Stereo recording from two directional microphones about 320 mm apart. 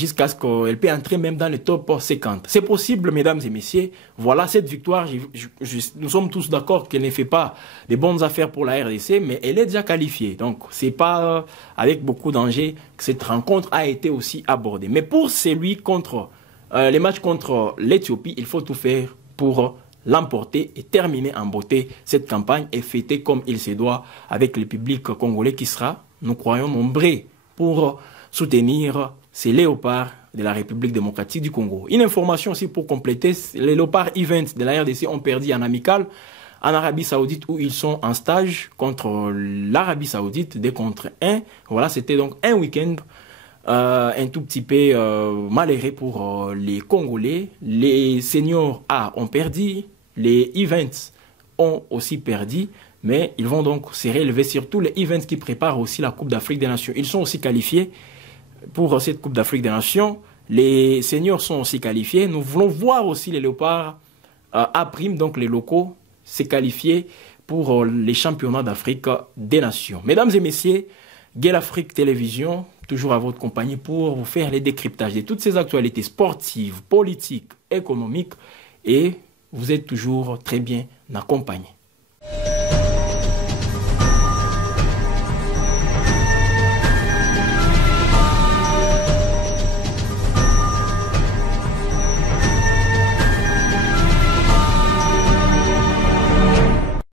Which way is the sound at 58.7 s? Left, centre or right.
Centre.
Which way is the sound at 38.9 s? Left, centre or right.
Centre.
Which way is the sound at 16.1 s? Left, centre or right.
Right.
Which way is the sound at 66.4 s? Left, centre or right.
Centre.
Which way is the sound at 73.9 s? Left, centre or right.
Right.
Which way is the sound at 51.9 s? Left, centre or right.
Centre.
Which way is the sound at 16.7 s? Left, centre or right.
Centre.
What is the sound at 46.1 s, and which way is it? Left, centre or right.
Speech, centre.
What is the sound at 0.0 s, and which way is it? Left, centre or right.
Speech, centre.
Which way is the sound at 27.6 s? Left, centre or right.
Right.